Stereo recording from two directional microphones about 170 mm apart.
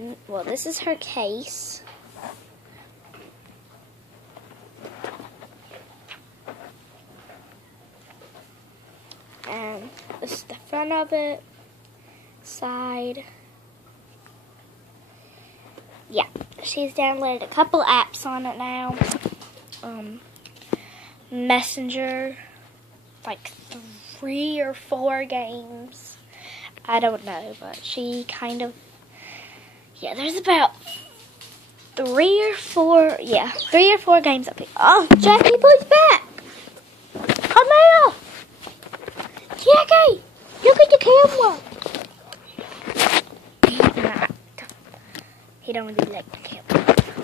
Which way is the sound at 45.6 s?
15° right (ahead or behind).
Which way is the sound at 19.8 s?
10° right (ahead or behind).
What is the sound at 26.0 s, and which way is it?
Whispering, 5° right (ahead or behind).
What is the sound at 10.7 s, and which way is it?
Speech, 15° right (ahead or behind).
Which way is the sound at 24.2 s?
5° right (ahead or behind).